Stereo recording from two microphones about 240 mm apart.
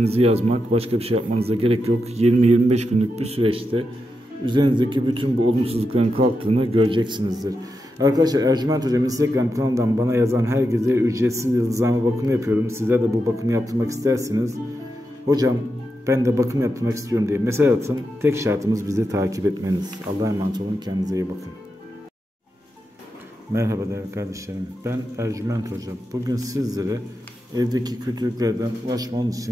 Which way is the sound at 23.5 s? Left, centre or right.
Centre.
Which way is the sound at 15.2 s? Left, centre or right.
Centre.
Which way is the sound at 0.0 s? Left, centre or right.
Right.